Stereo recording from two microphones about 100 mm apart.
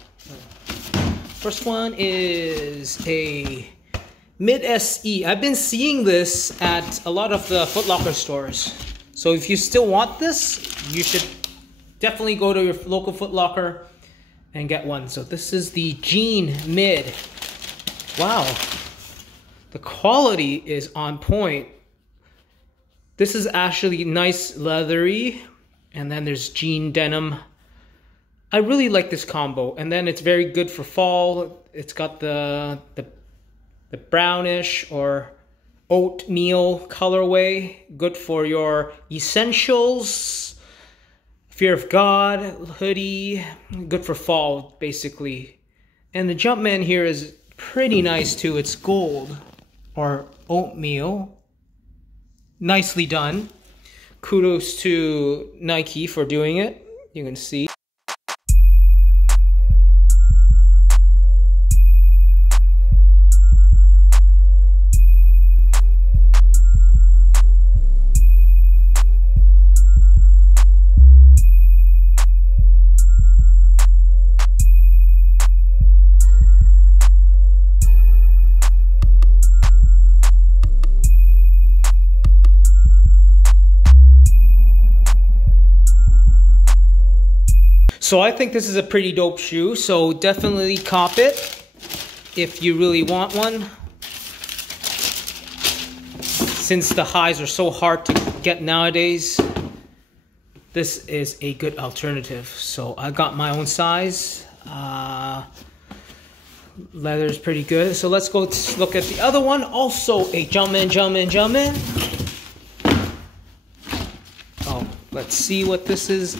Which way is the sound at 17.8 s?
25° left (ahead or behind).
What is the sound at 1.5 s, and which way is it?
A woman's voice, 10° right (ahead or behind).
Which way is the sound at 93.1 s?
Centre (ahead or behind).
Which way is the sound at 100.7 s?
15° left (ahead or behind).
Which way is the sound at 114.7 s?
Centre (ahead or behind).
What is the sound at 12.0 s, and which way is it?
Speech, 25° left (ahead or behind).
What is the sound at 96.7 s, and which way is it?
Speech, 15° right (ahead or behind).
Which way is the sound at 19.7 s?
10° left (ahead or behind).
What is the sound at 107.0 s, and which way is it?
Speech, 20° left (ahead or behind).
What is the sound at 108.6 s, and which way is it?
Speech, 15° left (ahead or behind).